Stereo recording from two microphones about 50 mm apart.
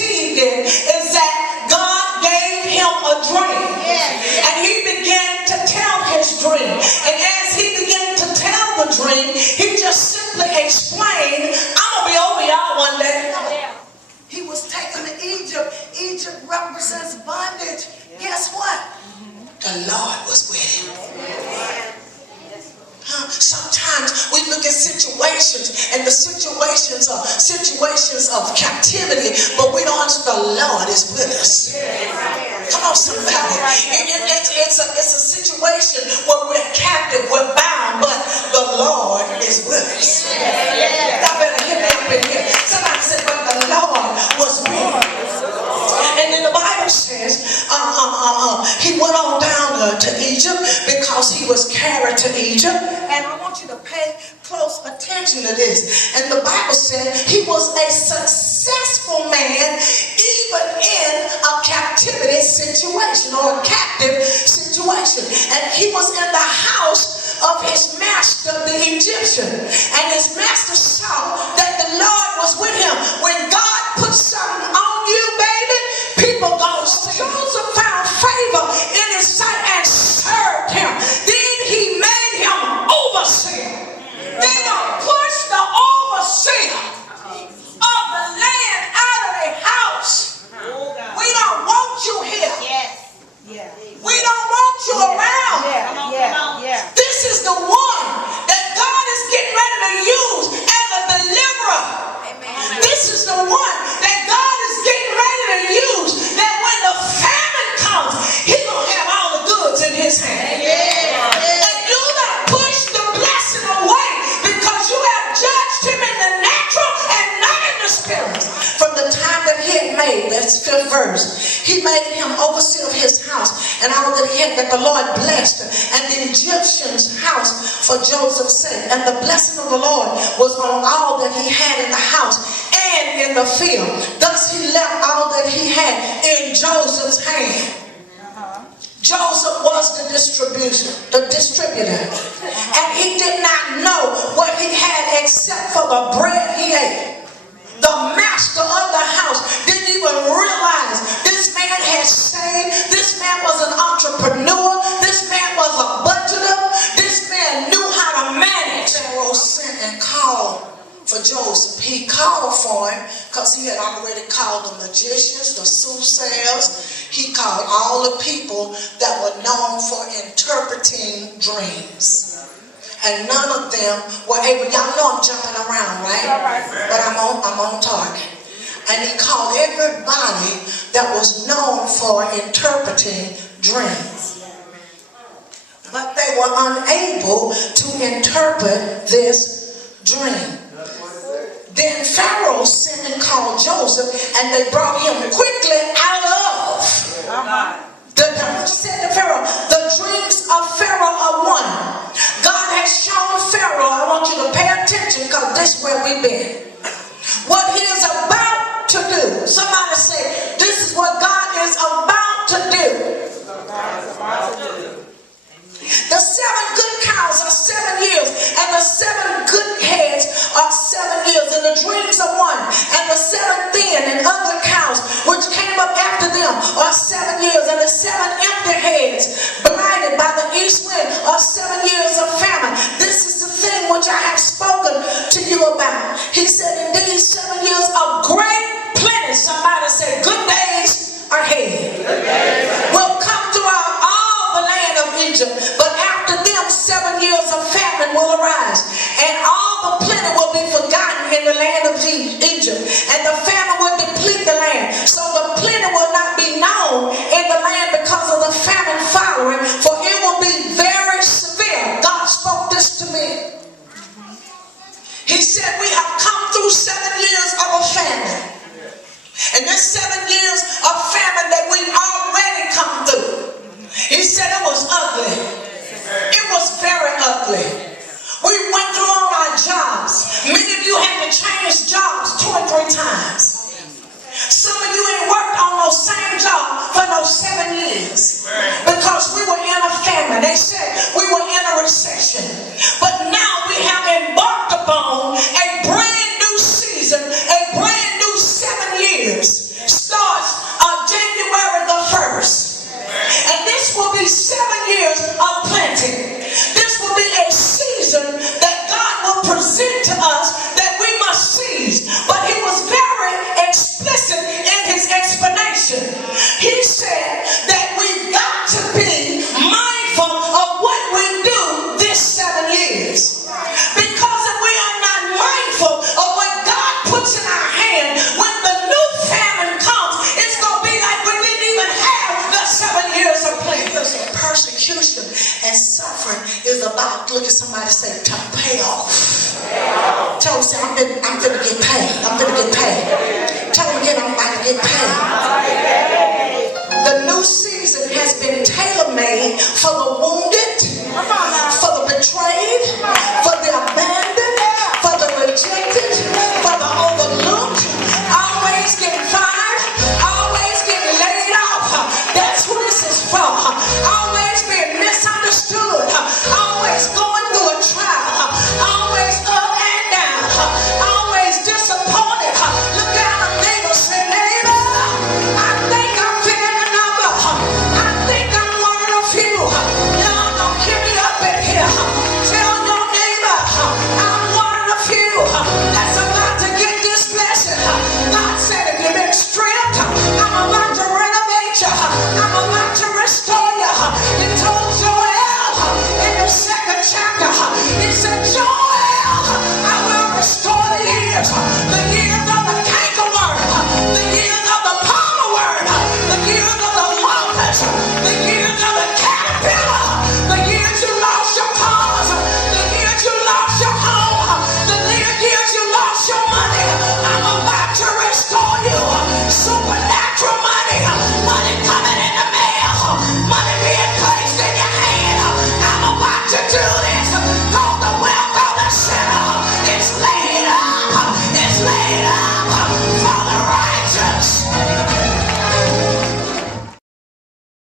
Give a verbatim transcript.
is that God gave him a dream. And he began to tell his dream. And as he began to tell the dream, he just simply explained, I'm going to be over y'all one day. He was taken to Egypt. Egypt represents bondage. Guess what? The Lord was with him. Huh? Sometimes we look at situations, and the situations are situations of captivity, but we don't understand the Lord is with us. Come on, somebody. It, it, it, it's, a, it's a situation where we're captive, we're bound, but the Lord is with us. Y'all better get up in here. Somebody said, but the Lord was with me. And then the Bible says uh, uh, uh, uh, he went on down uh, to Egypt because he was carried to Egypt. And I want you to pay close attention to this. And the Bible said he was a successful man even in a captivity situation or a captive situation. And he was in the house of his master, the Egyptian. And his master saw that the Lord was with him. When God puts something on you, baby, people gonna see. Joseph found favor in his sight and served him. Then he made him overseer. They gonna push the overseer of the land out of their house. We don't want you here. Yes. Yeah. We don't want you yeah. around. Yeah. Come on, yeah. come on. Yeah. This is the one that God is getting ready to use as a deliverer. Amen. This is the one that God is getting ready to use, that when the famine comes, he's going to have all the goods in his hand. Yeah. Yeah. And you not push the blessing away because you have judged him in the natural and not in the spirit. From the time that he had made, that's fifth verse, he made him overseer of his house, and all that he had that the Lord blessed, and the Egyptian's house for Joseph's sake. And the blessing of the Lord was on all that he had in the house and in the field. Thus he left all that he had in Joseph's hand. Uh-huh. Joseph was the distributor, the distributor, and he did not know what he had except for the bread he ate. The master of the house didn't even realize this man had saved. This man was an entrepreneur. This man was a budgeter. This man knew how to manage. Pharaoh sent and called for Joseph. He called for him because he had already called the magicians, the soothsayers. He called all the people that were known for interpreting dreams. And none of them were able, y'all know I'm jumping around, right? right. But I'm on, I'm on target. And he called everybody that was known for interpreting dreams. But they were unable to interpret this dream. Then Pharaoh sent and called Joseph, and they brought him quickly out of uh-huh. the dungeon. Said to Pharaoh, the dreams of Pharaoh are one. God has shown Pharaoh, I want you to pay attention because this is where we've been. What he is about to do. Somebody say, this is what God is about to do. The seven good cows are seven years, and the seven good heads are seven years, and the dreams of one, and the seven thin and ugly cows which came up after them are seven years, and the seven empty heads blinded by the east wind are seven years of famine. This is the thing which I have spoken to you about. He said, in these seven years of great plenty, somebody said, good days are ahead. Will come throughout all the land of Egypt, but after them seven years of famine will arise, and all the plenty will be forgotten in the land of Egypt, and the famine will deplete the land. So the plenty will not be known in the land because of the famine following, for it will be very severe. God spoke this to me. He said, we have come through seven years of a famine. And this seven years of famine that we've already come through, he said it was ugly. It was very ugly. We went through all our jobs. Many of you had to change jobs two and three times. Some of you ain't worked on those same job for those seven years because we were in a famine. They said we were in a recession. But now we have embarked upon a brand new season, a brand new seven years. Starts on January the first. And this will be seven years of plenty. This will be a season that God will present to us that we must seize. But he was very explicit in his explanation. He said that we've got to be mindful of what we do this seven years. Because if we are not mindful of what God puts in our hand, when the new famine comes, it's going to be like we didn't even have the seven years of plenty. Persecution and suffering is about, look at somebody say, to pay off. Tell them, say, I'm going I'm to get paid. I'm going to get paid. Tell them again, I'm about to get paid. The new season has been tailor-made for the wounded, for the betrayed, for the abandoned, for the rejected, for the overlooked, always getting fired, always getting laid off. That's who this is for. Always being misunderstood, always going through a trial, always up and down, always disappointed. Look at a neighbor, say, neighbor, I think I'm feeling a number. I think I'm one of you. Y'all don't keep me up in here. Tell your neighbor, I'm one of you that's about to get this blessing. God said, if you've been stripped, I'm about to renovate you. I'm about to restore you. He told Joel in the second chapter, he said, Joel, I will restore the years, the years of the cankerworm, the years of the palmer worm, the years of the locust, the years of the caterpillar, the years you lost your cars, the years you lost your home, the years you lost your money. I'm about to restore you. Supernatural money, money coming in the mail, money being placed in your hand. I'm about to do this. Call the wealth of the sinner. It's laid up. It's laid up for the righteous.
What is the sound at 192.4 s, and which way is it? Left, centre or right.
A woman's voice, left.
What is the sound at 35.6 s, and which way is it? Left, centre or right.
A man's voice, right.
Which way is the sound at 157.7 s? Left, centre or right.
Left.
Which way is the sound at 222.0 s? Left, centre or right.
Left.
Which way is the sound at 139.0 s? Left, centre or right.
Left.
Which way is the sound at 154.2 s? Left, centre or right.
Left.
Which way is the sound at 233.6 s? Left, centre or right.
Left.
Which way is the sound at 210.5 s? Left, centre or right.
Left.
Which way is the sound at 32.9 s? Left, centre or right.
Centre.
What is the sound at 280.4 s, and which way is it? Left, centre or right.
Speech, right.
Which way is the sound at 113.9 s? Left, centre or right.
Right.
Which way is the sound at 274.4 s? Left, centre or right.
Centre.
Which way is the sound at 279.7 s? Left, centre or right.
Right.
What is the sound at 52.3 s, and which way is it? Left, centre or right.
Speech, left.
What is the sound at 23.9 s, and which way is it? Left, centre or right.
Speech, centre.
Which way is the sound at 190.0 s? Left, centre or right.
Left.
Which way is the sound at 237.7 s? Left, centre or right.
Left.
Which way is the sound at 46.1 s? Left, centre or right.
Right.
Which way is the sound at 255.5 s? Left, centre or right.
Left.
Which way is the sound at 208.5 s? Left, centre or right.
Left.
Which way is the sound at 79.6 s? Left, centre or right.
Left.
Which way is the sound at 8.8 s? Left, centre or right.
Right.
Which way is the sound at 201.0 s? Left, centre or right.
Left.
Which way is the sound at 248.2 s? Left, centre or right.
Left.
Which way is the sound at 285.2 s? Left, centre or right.
Right.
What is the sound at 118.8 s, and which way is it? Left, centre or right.
Music, left.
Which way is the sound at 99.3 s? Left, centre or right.
Right.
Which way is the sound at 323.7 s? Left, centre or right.
Right.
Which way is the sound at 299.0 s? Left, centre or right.
Right.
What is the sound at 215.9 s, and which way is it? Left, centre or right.
Music, left.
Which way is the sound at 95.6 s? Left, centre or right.
Left.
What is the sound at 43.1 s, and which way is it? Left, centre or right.
Clapping, centre.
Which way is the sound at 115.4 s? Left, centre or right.
Right.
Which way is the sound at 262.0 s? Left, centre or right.
Left.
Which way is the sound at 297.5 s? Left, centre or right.
Right.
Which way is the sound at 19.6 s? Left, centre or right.
Left.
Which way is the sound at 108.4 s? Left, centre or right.
Right.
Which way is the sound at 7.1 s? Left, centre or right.
Right.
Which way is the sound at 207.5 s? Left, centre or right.
Left.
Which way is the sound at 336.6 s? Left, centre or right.
Left.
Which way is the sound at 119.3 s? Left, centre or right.
Left.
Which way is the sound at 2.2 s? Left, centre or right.
Right.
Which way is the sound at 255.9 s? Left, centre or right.
Left.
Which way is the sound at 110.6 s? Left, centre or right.
Centre.